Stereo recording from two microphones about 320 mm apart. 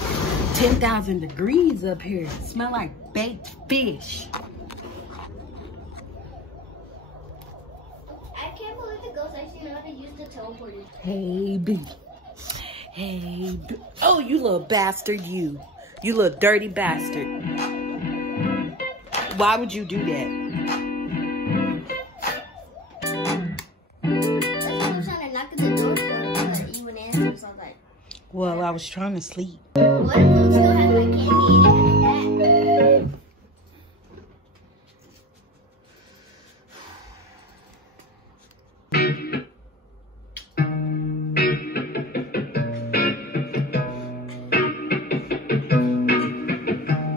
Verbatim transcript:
ten thousand degrees up here. Smell like baked fish. I can't believe the ghosts actually know how to use the teleporter. Hey, B. Hey, B. Oh, you little bastard, you. You little dirty bastard. Why would you do that? That's why I was trying to knock at the door so that you wouldn't answer. So I was like, well, I was trying to sleep. What if we still have my candy and that?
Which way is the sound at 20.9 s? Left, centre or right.
Left.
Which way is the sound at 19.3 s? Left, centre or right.
Centre.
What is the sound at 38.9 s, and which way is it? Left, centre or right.
Music, left.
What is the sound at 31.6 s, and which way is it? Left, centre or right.
Music, right.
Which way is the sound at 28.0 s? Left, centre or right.
Centre.